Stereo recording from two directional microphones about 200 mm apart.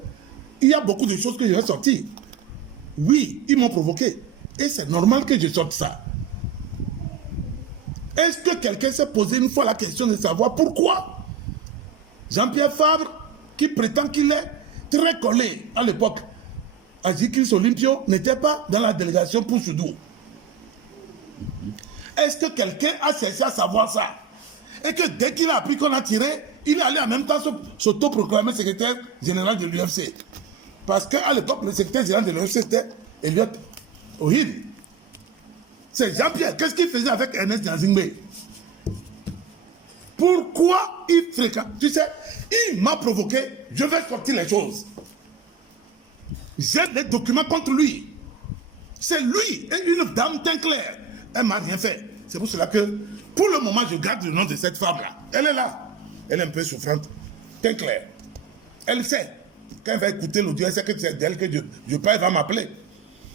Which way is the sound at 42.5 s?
15° right (ahead or behind).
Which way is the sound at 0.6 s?
30° right (ahead or behind).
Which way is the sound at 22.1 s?
25° right (ahead or behind).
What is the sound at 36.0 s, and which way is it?
Speech, 10° right (ahead or behind).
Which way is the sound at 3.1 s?
30° right (ahead or behind).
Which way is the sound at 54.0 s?
45° right (ahead or behind).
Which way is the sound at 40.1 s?
15° right (ahead or behind).